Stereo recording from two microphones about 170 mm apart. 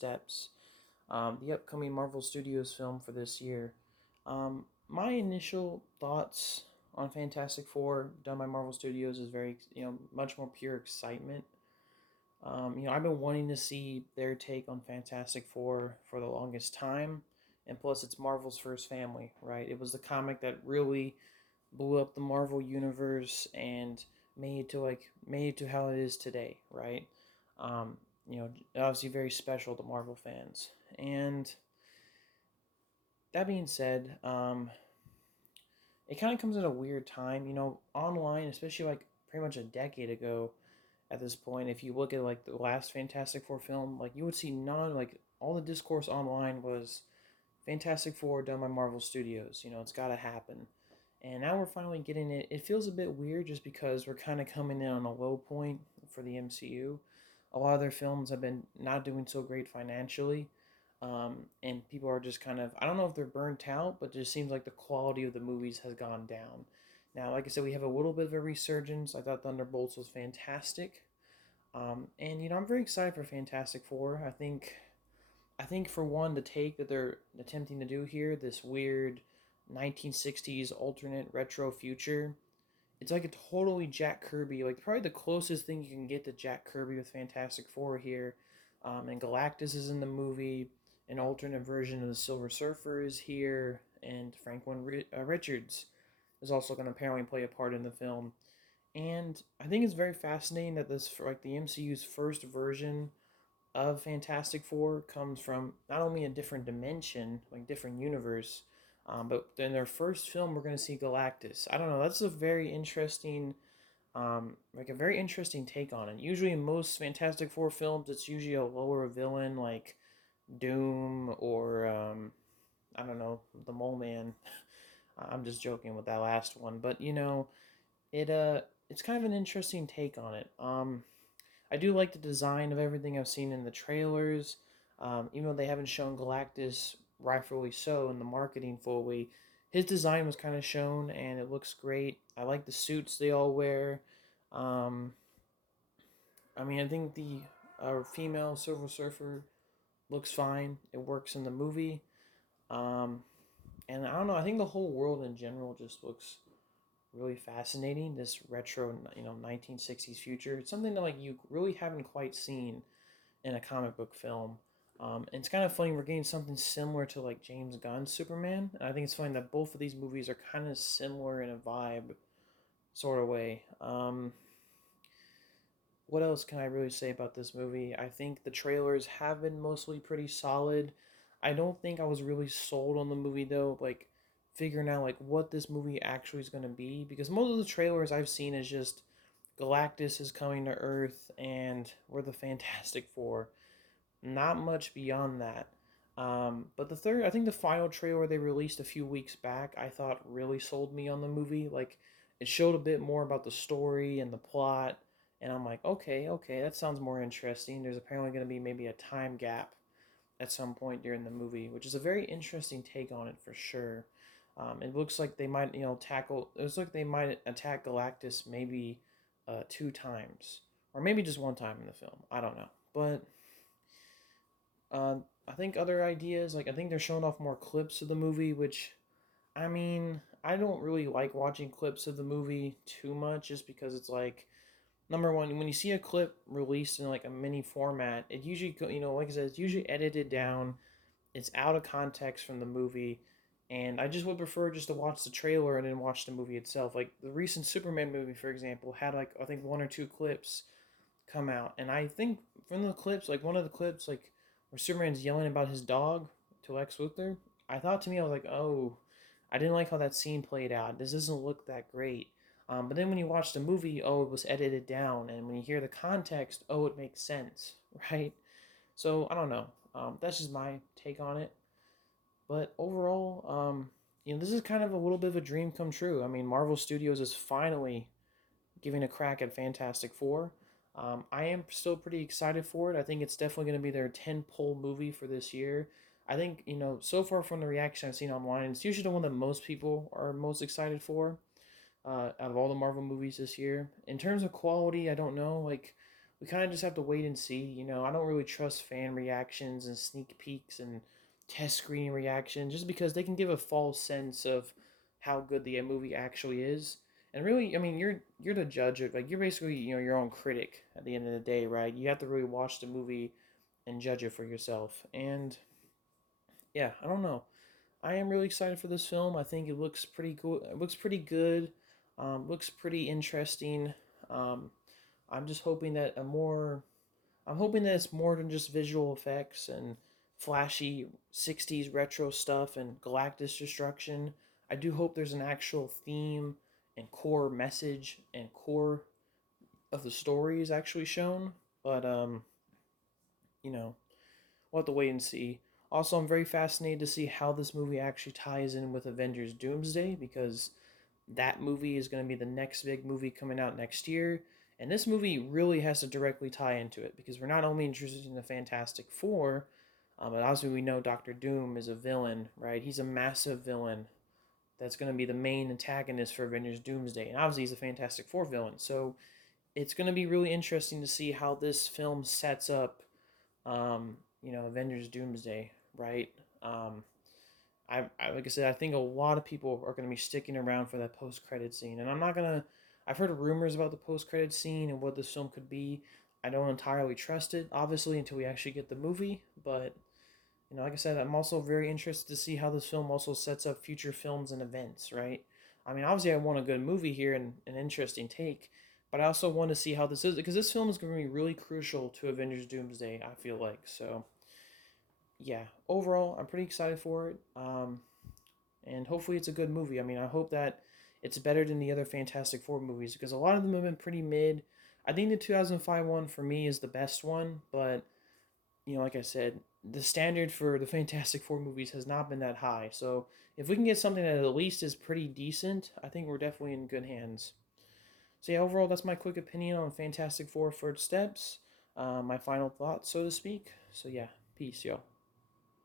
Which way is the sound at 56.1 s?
50° left (ahead or behind).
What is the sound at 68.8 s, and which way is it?
Speech, 40° left (ahead or behind).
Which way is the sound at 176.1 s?
50° left (ahead or behind).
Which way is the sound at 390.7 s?
55° left (ahead or behind).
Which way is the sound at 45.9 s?
50° left (ahead or behind).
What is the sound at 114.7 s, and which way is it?
Speech, 45° left (ahead or behind).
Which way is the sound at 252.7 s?
45° left (ahead or behind).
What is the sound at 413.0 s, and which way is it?
Speech, 45° left (ahead or behind).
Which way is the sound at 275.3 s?
45° left (ahead or behind).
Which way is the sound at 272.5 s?
40° left (ahead or behind).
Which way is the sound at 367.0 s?
40° left (ahead or behind).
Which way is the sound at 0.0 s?
35° left (ahead or behind).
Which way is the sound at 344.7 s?
45° left (ahead or behind).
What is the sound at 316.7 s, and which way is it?
Speech, 45° left (ahead or behind).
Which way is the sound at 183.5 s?
45° left (ahead or behind).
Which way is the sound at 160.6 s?
40° left (ahead or behind).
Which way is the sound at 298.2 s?
45° left (ahead or behind).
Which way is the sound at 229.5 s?
55° left (ahead or behind).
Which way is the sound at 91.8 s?
50° left (ahead or behind).